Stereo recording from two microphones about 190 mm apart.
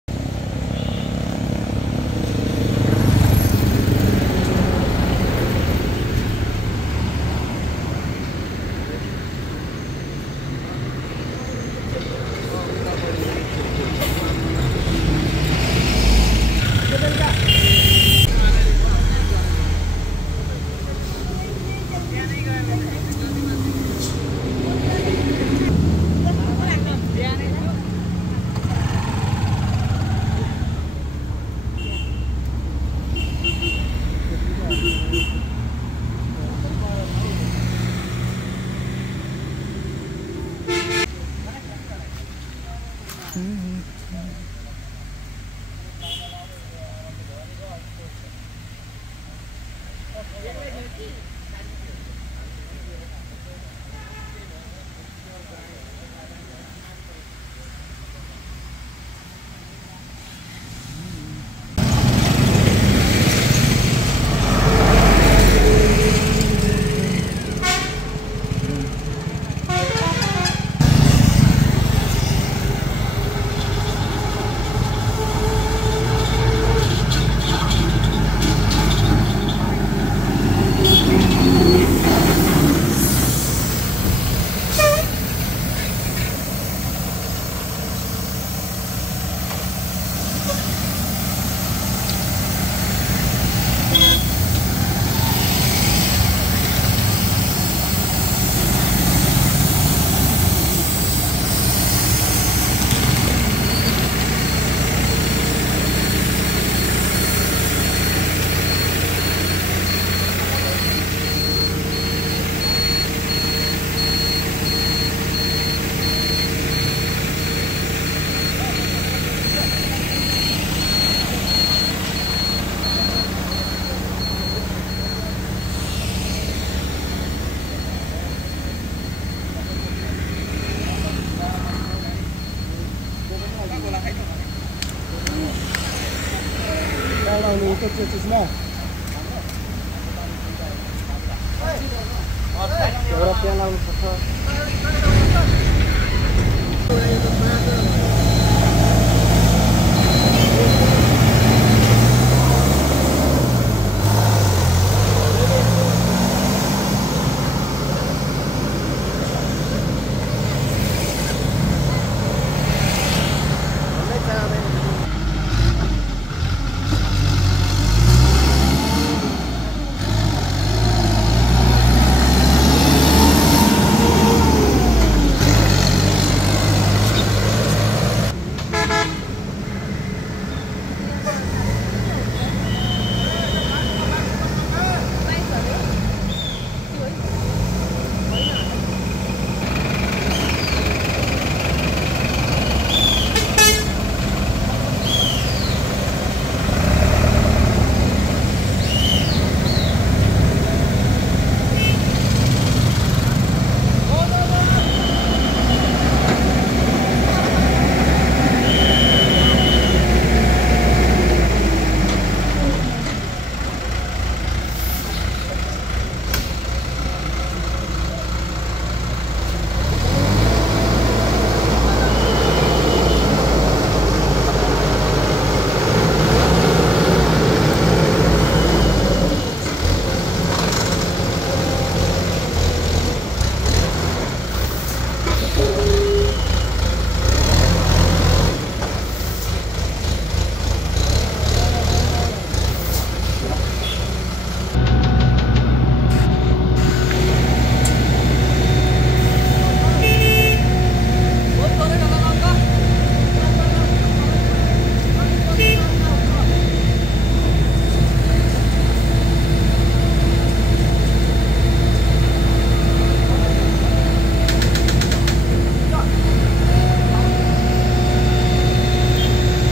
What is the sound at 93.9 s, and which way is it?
Vehicle, 45° right (ahead or behind).